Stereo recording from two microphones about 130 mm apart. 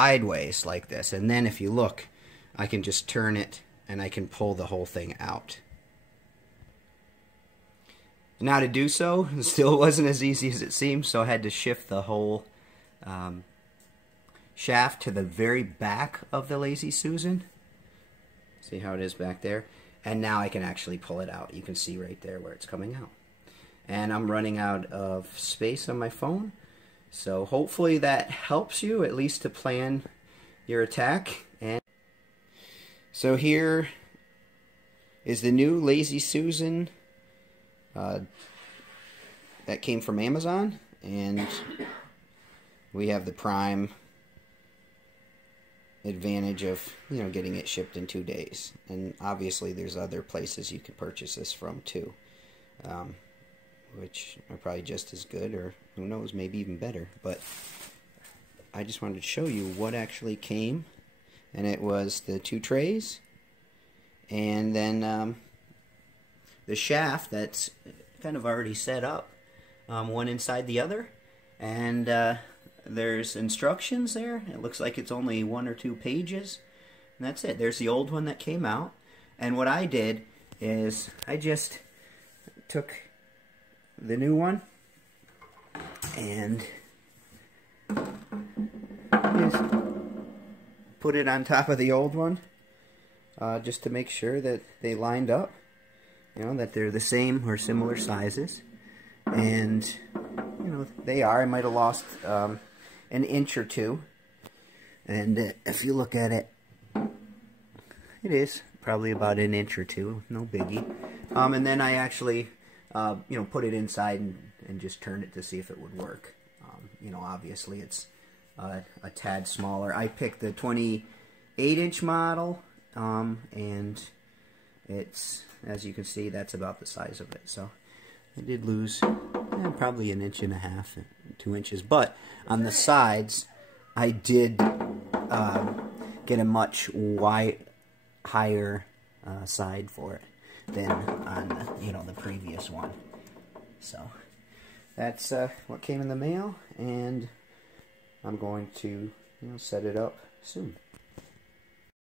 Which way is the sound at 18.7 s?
5° right (ahead or behind).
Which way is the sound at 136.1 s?
25° right (ahead or behind).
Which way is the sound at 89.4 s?
20° right (ahead or behind).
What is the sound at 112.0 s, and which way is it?
Speech, 15° right (ahead or behind).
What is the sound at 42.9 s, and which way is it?
Speech, 5° right (ahead or behind).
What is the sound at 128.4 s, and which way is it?
Speech, 40° right (ahead or behind).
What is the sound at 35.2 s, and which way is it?
Speech, 5° right (ahead or behind).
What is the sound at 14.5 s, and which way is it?
Speech, 10° right (ahead or behind).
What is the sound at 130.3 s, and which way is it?
Speech, 35° right (ahead or behind).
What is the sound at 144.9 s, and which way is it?
Speech, 15° right (ahead or behind).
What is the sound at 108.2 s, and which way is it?
Speech, 20° right (ahead or behind).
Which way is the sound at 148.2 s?
15° right (ahead or behind).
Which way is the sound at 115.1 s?
5° right (ahead or behind).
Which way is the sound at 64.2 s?
Centre (ahead or behind).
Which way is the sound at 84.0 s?
20° right (ahead or behind).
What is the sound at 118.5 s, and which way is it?
Speech, 20° right (ahead or behind).